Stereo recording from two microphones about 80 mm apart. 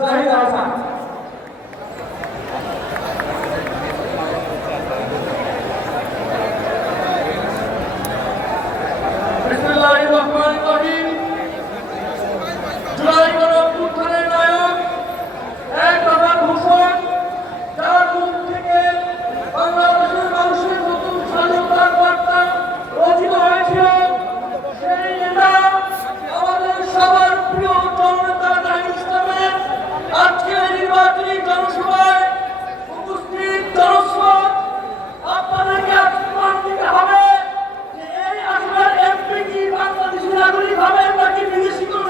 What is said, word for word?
বিসমিল্লাহিররহমানিররহিম। জুলাই গণঅভ্যুত্থানের নায়ক এক দফা ঘোষক, যার মুখ থেকে বাংলাদেশের মানুষের নতুন স্বাধীনতার বার্তা রচিত হয়েছিল, সেই নেতা আমাদের সবার প্রিয় জননেতা জাহিদ ইসলামের আজকে নির্বাচনী জনসভায় উপস্থিত জনস্রোত আপনাদেরকে আহ্বান দিতে হবে যে এই আসনের এমপি কি বাংলাদেশি নাগরিক হবেন নাকি বিদেশি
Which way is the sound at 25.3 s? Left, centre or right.
Left.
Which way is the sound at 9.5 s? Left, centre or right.
Centre.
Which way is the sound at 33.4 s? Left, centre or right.
Centre.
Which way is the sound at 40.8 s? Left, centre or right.
Centre.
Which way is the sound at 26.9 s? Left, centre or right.
Centre.